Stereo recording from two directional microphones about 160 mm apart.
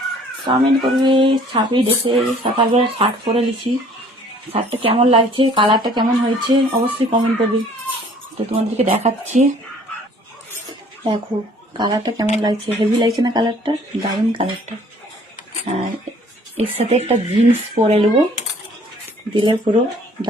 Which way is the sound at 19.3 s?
30° right (ahead or behind).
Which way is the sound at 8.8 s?
45° right (ahead or behind).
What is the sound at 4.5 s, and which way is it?
Speech, 35° right (ahead or behind).